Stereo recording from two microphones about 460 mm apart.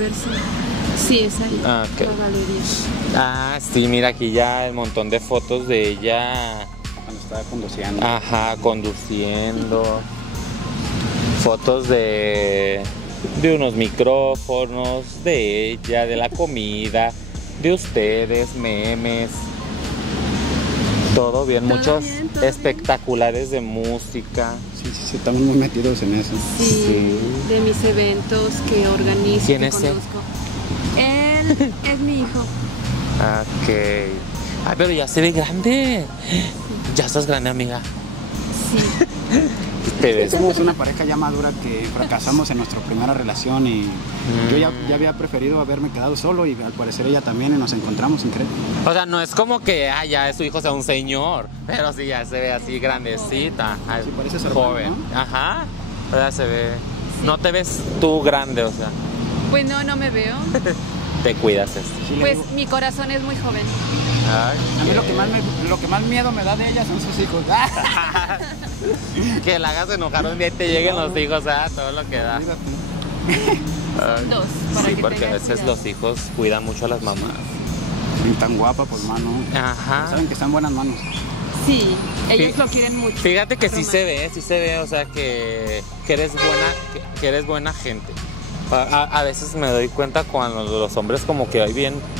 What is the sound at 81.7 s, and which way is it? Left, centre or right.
Speech, right.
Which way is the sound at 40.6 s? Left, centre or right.
Right.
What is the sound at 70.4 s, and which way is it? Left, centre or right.
Speech, centre.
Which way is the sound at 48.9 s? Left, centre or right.
Left.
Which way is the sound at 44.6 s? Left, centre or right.
Right.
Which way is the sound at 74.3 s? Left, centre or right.
Right.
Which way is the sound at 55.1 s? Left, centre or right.
Left.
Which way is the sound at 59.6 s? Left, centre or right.
Right.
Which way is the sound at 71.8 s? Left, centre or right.
Left.